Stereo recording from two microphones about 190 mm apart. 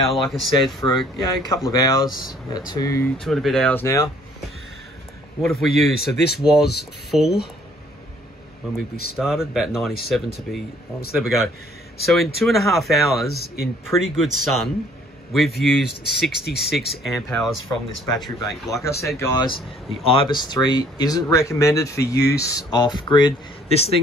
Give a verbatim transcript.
Uh, like I said, for you know, a couple of hours, about two, two and a bit hours now. What have we used? So this was full when we, we started, about ninety-seven to be honest. There we go. So in two and a half hours, in pretty good sun, we've used sixty-six amp hours from this battery bank. Like I said, guys, the IBIS three isn't recommended for use off grid. This thing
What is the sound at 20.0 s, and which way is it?
Speech, 30° left (ahead or behind).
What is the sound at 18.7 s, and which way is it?
Speech, 15° left (ahead or behind).